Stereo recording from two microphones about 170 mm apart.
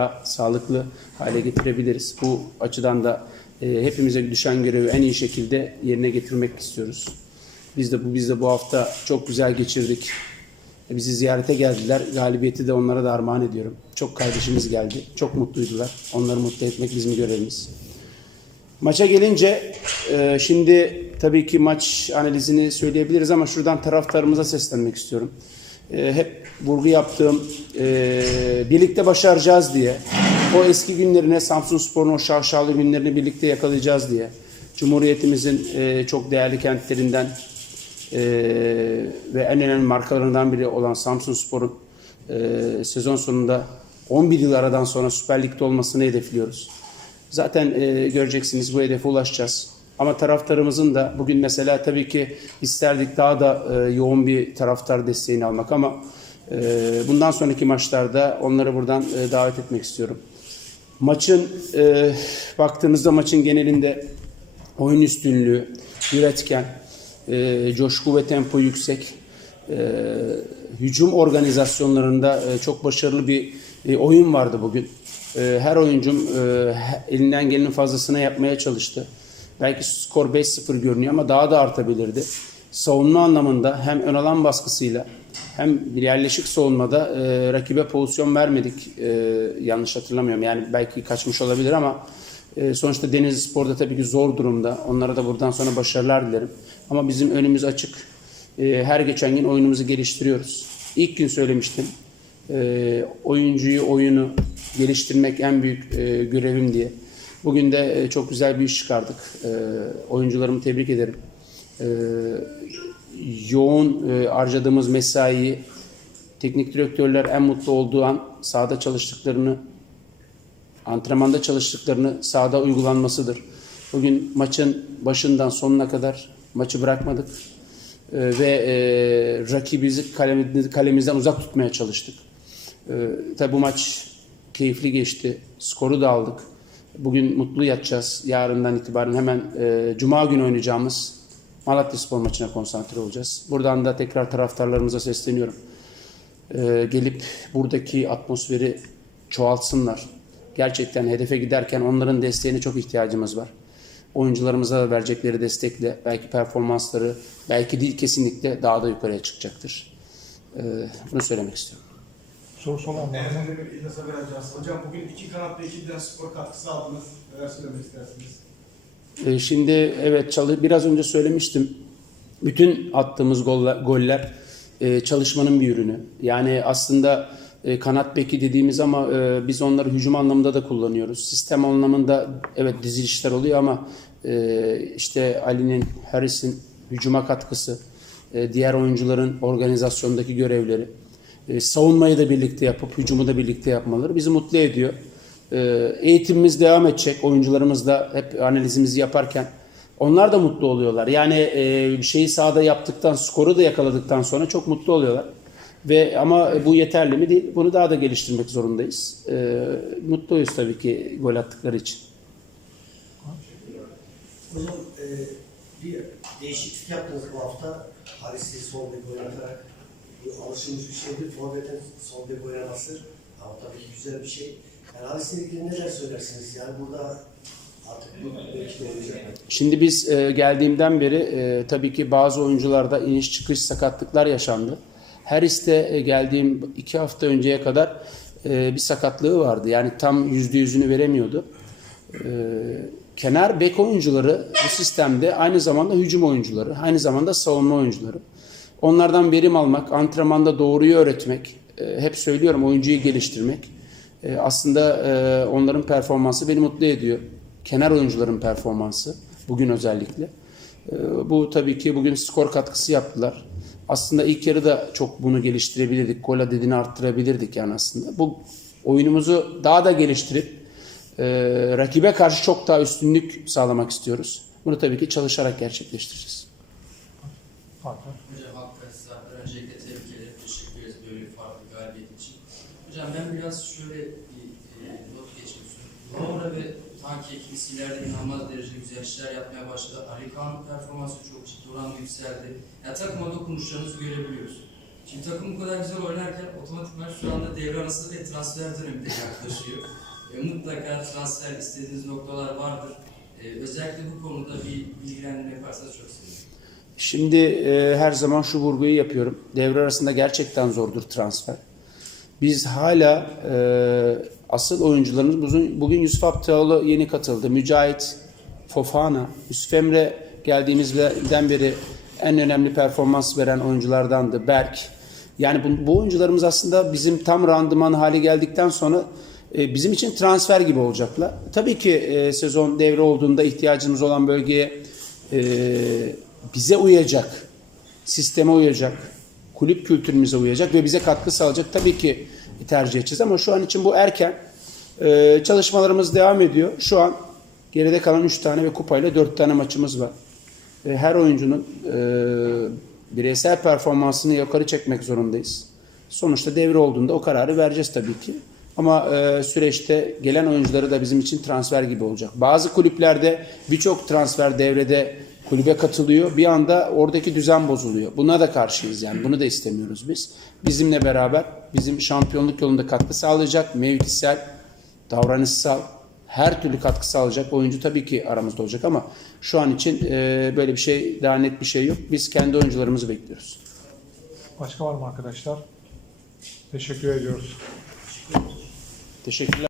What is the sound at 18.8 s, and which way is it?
Speech, 25° left (ahead or behind).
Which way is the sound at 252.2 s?
25° left (ahead or behind).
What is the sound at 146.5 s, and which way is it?
Speech, 25° left (ahead or behind).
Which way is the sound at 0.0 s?
25° left (ahead or behind).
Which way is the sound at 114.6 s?
25° left (ahead or behind).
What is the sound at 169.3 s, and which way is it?
A man's voice, 25° left (ahead or behind).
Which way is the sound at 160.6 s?
25° left (ahead or behind).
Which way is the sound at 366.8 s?
25° left (ahead or behind).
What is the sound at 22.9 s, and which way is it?
A man's voice, 25° left (ahead or behind).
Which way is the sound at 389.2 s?
25° left (ahead or behind).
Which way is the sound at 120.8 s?
25° left (ahead or behind).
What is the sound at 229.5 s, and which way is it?
A man's voice, 25° left (ahead or behind).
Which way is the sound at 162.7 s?
Centre (ahead or behind).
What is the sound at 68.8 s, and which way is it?
A man's voice, 25° left (ahead or behind).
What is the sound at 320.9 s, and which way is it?
A man's voice, 25° left (ahead or behind).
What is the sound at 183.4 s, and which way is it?
A man's voice, 25° left (ahead or behind).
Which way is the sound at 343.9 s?
25° left (ahead or behind).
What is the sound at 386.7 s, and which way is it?
Speech, centre (ahead or behind).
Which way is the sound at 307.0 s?
25° left (ahead or behind).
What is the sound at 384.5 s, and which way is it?
Speech, centre (ahead or behind).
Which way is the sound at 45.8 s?
25° left (ahead or behind).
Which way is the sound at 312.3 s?
25° left (ahead or behind).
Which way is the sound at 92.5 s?
25° left (ahead or behind).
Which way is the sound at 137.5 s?
25° left (ahead or behind).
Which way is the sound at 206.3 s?
20° left (ahead or behind).